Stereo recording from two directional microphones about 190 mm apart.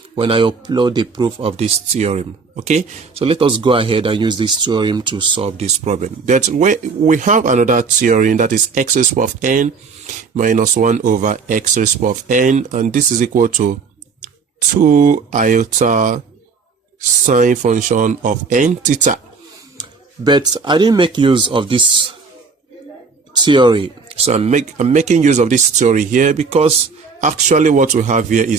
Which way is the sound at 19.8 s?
25° right (ahead or behind).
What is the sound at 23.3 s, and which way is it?
Speech, 25° right (ahead or behind).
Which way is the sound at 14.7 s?
45° right (ahead or behind).